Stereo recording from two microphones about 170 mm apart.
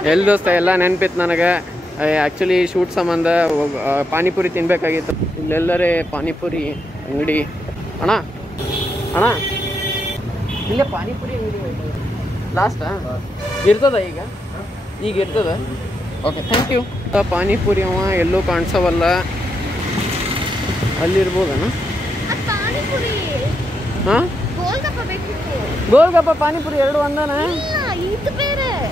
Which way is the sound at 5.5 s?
10° left (ahead or behind).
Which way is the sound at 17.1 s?
10° right (ahead or behind).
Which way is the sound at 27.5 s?
25° right (ahead or behind).